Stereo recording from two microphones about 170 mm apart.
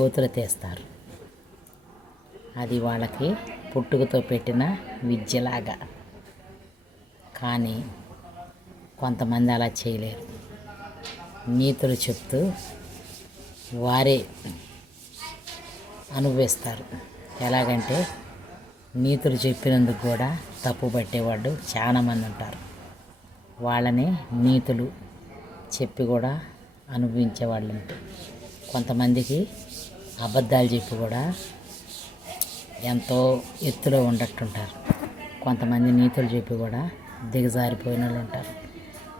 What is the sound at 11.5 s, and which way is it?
Speech, 25° left (ahead or behind).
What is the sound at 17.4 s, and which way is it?
Speech, 20° left (ahead or behind).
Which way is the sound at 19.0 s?
25° left (ahead or behind).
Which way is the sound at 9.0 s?
25° left (ahead or behind).